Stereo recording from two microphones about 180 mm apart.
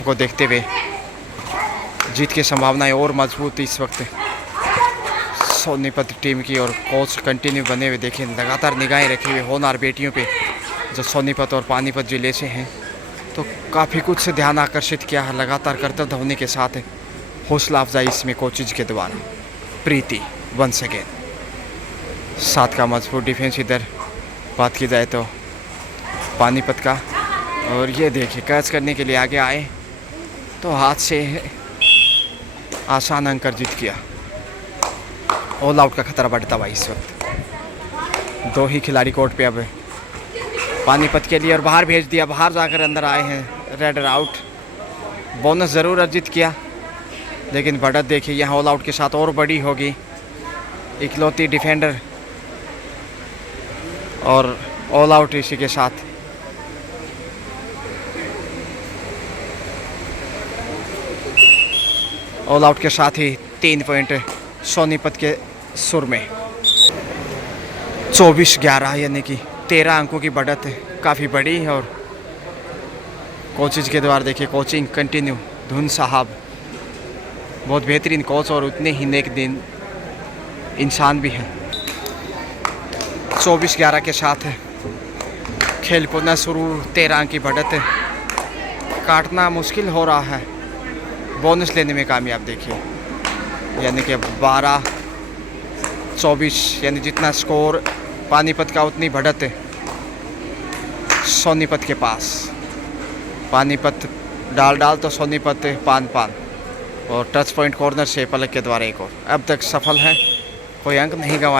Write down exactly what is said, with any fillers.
को देखते हुए जीत की संभावनाएं और मजबूत इस वक्त सोनीपत टीम की, और कोच कंटिन्यू बने हुए देखें, लगातार निगाहें रखी हुई होनहार बेटियों पे जो सोनीपत और पानीपत जिले से हैं। तो काफ़ी कुछ ध्यान आकर्षित किया है, लगातार कर्तव्य होने के साथ हौसला अफजाई इसमें कोचेज के द्वारा। प्रीति वंस अगेन, सात का मजबूत डिफेंस। इधर बात की जाए तो पानीपत का, और ये देखिए कैच करने के लिए आगे आए तो हाथ से आसान अंक अर्जित किया। ऑल आउट का खतरा बढ़ता हुआ इस वक्त। दो ही खिलाड़ी कोर्ट पे अब पानीपत के लिए, और बाहर भेज दिया, बाहर जाकर अंदर आए हैं। रेडर आउट, बोनस ज़रूर अर्जित किया लेकिन बढ़त देखिए यहाँ ऑल आउट के साथ और बड़ी होगी। इकलौती डिफेंडर और ऑल आउट इसी के साथ। ऑल आउट के साथ ही तीन पॉइंट सोनीपत के सुर में। चौबीस ग्यारह यानी कि तेरह अंकों की बढ़त काफ़ी बड़ी है, और कोचेज के द्वारा देखिए कोचिंग कंटिन्यू। धुन साहब बहुत बेहतरीन कोच और उतने ही नेक दिन इंसान भी हैं। चौबीस ग्यारह के साथ खेल पुनः शुरू। तेरह अंक की बढ़त काटना मुश्किल हो रहा है, बोनस लेने में कामयाब देखिए, यानी कि बारह चौबीस, यानी जितना स्कोर पानीपत का उतनी बढ़त सोनीपत के पास। पानीपत डाल डाल तो सोनीपत पान पान, और टच पॉइंट कॉर्नर से पलक के द्वारा एक और। अब तक सफल है, कोई अंक नहीं गंवाया।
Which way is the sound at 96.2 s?
5° left (ahead or behind).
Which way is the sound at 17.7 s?
10° left (ahead or behind).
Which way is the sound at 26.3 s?
10° left (ahead or behind).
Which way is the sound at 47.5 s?
5° left (ahead or behind).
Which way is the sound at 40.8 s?
15° left (ahead or behind).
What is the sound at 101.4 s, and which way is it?
Speech, 5° left (ahead or behind).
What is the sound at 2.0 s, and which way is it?
Speech, 5° left (ahead or behind).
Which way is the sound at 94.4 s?
5° left (ahead or behind).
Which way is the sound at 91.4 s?
5° left (ahead or behind).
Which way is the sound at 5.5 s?
5° left (ahead or behind).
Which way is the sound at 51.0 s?
5° left (ahead or behind).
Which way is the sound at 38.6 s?
15° left (ahead or behind).